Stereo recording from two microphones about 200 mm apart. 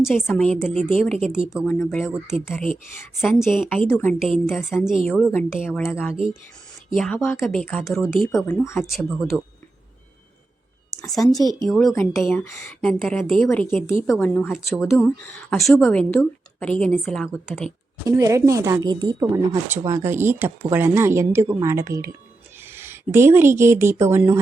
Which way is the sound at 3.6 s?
10° left (ahead or behind).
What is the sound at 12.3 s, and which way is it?
A woman's voice, 10° left (ahead or behind).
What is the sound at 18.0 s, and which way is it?
Speech, 15° right (ahead or behind).